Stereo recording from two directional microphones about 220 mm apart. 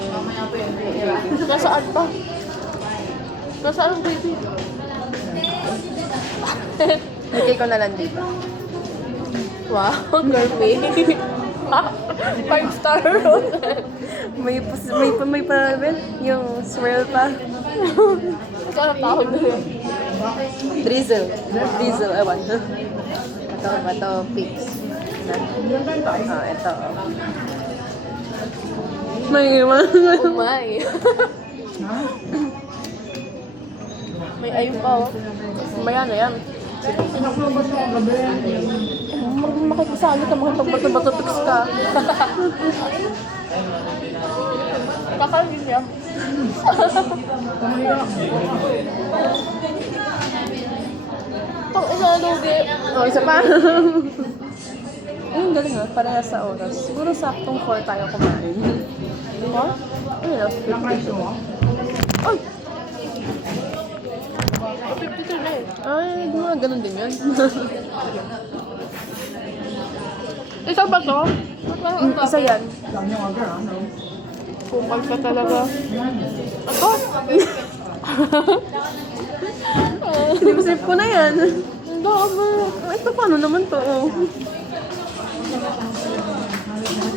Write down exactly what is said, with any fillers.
Mamaya po yung pera. Nasaan pa? Nasaan ang baby? Lagay ko na lang dito. Wow, girlfriend. Five star hotel. May may pa may pa yung swirl pa. Sarap tawag na yun. Drizzle. Drizzle, ewan. Ito, ito, fix. Ah, ito. May iwan. Oh my. May ayun pa oh. Maya na yan. Makikisali ka, makipagbato-bato-tux ka. Kakain niya. Itong isa lugi. O, isa pa. Ayun, galing ha. Parehas sa oras. Siguro saktong four tayo kumain. Diba? Ayun, fifty-two. Ay! fifty-two na eh. Ay, mga ganun din yun. Isa ba to? Isa yan. Kupal ka talaga. Ito? Sinip-sip ko na yan. Ito, ito paano naman to?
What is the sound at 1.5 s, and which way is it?
Speech, 15° left (ahead or behind).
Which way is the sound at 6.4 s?
15° left (ahead or behind).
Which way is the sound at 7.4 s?
15° right (ahead or behind).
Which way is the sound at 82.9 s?
10° right (ahead or behind).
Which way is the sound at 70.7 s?
10° left (ahead or behind).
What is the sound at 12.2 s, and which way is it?
Speech, 15° left (ahead or behind).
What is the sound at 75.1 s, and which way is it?
A woman's voice, 10° left (ahead or behind).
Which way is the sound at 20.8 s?
15° right (ahead or behind).